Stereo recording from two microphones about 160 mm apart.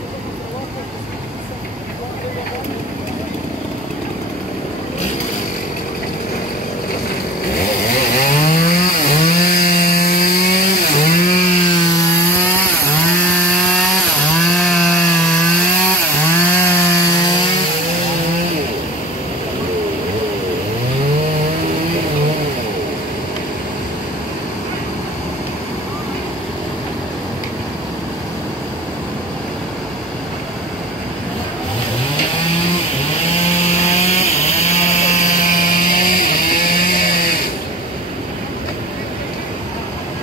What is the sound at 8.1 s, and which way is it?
Chainsaw, 60° left (ahead or behind).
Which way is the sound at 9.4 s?
70° left (ahead or behind).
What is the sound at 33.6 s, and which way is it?
Chainsaw, 40° left (ahead or behind).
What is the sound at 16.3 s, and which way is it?
Wood, 15° left (ahead or behind).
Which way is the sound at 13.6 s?
5° left (ahead or behind).